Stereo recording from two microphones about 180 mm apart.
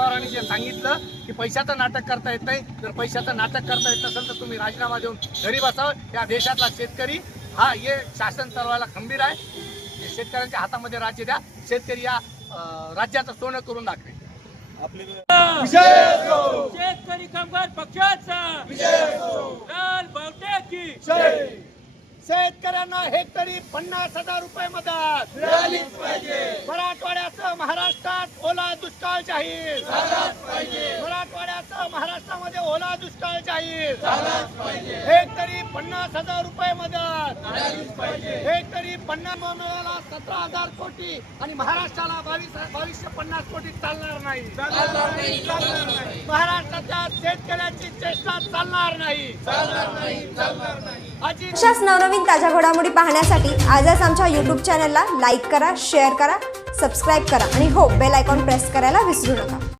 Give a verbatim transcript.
पवारांनी सांगितलं की पैशाचं नाटक करता येत नाही, जर पैशाचं नाटक करता येत असेल तर तुम्ही राजीनामा देऊन घरी बसावं। या देशातला शेतकरी हा हे शासन चालवायला खंबीर आहे, शेतकऱ्यांच्या हातामध्ये राज्य द्या, शेतकरी या राज्याचं सोनं करून दाखवे। शेतकरी कामगार पक्षाचा लाल बावट्याची शेतकऱ्यांना हेक्टरी पन्नास हजार रुपये मदत मिळालीच पाहिजे। मराठवाड्याचं महाराष्ट्रात ओला दुष्काळ जाहीर झालाच पाहिजे। मराठवाड्याचं महाराष्ट्रामध्ये ओला दुष्काळ जाहीर झालाच पाहिजे। हेक्टरी पन्नास हजार रुपये मदत मिळालीच पाहिजे। हेक्टरी पन्नास मिळाला सतरा हजार कोटी आणि महाराष्ट्राला बावीस बावीसशे पन्नास कोटी चालणार नाही, चालणार नाही, चालणार नाही। महाराष्ट्राच्या शेतकऱ्याची चेष्टा चालणार नाही, चालणार नाही, चालणार नाही। अशाच नवनवीन ताज्या घडामोडी पाहण्यासाठी आजच आमच्या यूट्यूब चॅनलला लाईक करा, शेअर करा, सबस्क्राईब करा आणि हो बेल आयकॉन प्रेस करायला विसरू नका।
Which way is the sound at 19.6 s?
5° right (ahead or behind).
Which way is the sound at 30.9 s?
Centre (ahead or behind).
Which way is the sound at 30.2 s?
20° right (ahead or behind).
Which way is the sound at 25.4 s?
20° right (ahead or behind).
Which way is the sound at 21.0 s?
15° left (ahead or behind).